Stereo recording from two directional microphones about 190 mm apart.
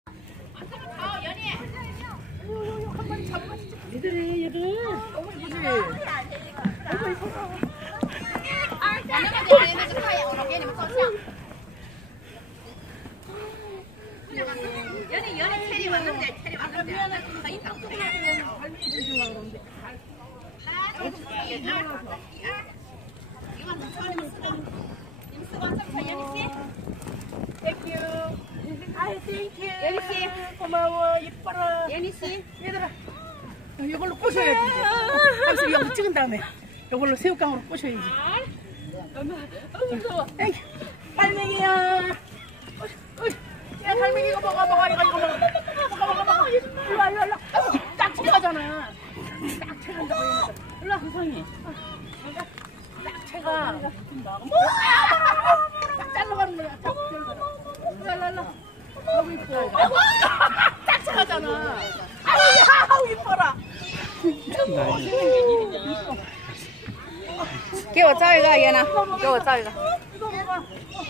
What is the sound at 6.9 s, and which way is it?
Run, 5° right (ahead or behind).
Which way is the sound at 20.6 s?
20° left (ahead or behind).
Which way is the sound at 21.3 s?
35° left (ahead or behind).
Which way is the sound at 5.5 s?
15° right (ahead or behind).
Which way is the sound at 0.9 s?
Centre (ahead or behind).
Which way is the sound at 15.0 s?
45° left (ahead or behind).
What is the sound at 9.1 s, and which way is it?
Hubbub, 20° left (ahead or behind).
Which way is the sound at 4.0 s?
45° right (ahead or behind).